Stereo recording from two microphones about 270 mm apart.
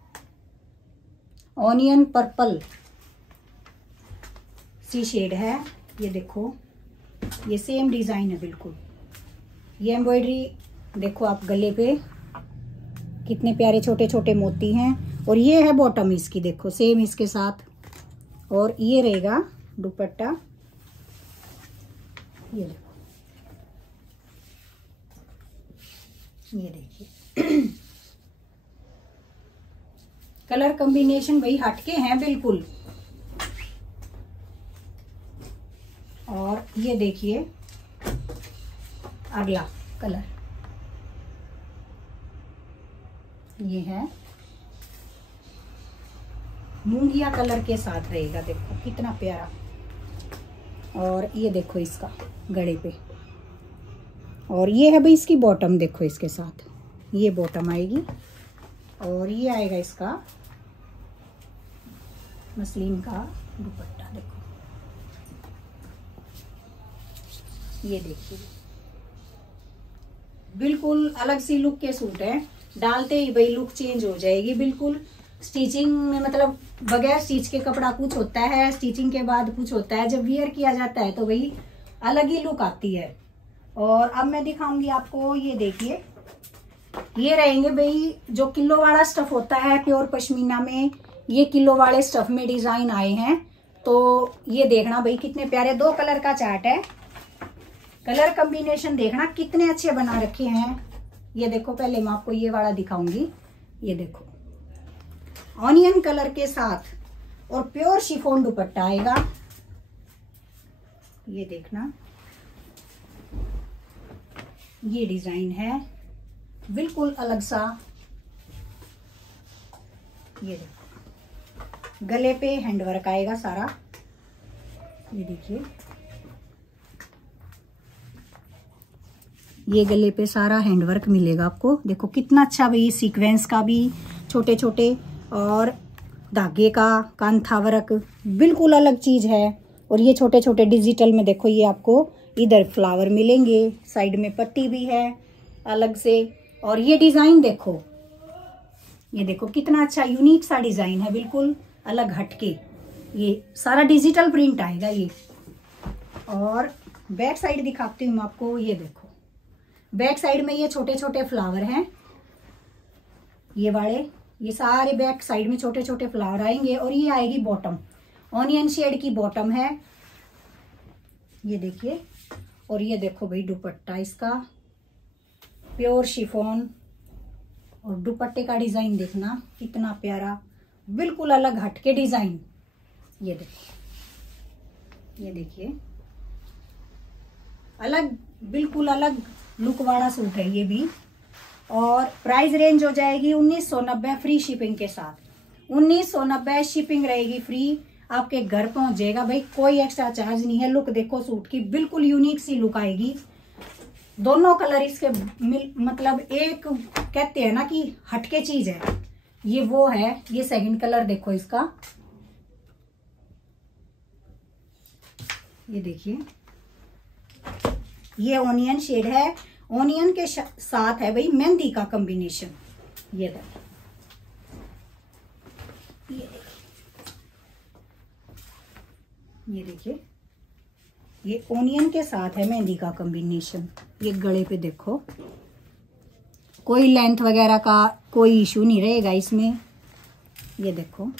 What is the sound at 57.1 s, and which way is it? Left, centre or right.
A woman's voice, centre.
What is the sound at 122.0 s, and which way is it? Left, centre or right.
Speech, centre.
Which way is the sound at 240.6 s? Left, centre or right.
Centre.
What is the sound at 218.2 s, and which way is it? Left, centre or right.
Speech, centre.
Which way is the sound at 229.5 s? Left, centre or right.
Centre.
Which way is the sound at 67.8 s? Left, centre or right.
Centre.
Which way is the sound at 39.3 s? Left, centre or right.
Centre.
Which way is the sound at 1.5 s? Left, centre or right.
Centre.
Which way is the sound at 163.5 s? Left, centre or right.
Centre.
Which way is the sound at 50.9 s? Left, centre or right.
Centre.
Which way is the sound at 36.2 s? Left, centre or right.
Centre.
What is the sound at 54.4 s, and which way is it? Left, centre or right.
A woman's voice, centre.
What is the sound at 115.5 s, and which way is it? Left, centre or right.
Speech, centre.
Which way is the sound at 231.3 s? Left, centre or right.
Centre.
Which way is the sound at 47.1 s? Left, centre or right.
Centre.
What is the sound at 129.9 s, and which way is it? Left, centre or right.
Speech, centre.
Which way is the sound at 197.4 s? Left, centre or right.
Centre.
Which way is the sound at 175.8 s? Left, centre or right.
Centre.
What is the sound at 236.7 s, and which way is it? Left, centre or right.
A woman's voice, centre.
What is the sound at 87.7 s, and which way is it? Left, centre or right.
A woman's voice, centre.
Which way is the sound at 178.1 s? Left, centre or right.
Centre.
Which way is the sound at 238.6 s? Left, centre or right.
Centre.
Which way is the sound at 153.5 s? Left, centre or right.
Centre.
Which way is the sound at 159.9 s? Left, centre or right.
Centre.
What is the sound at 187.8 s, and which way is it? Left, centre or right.
A woman's voice, centre.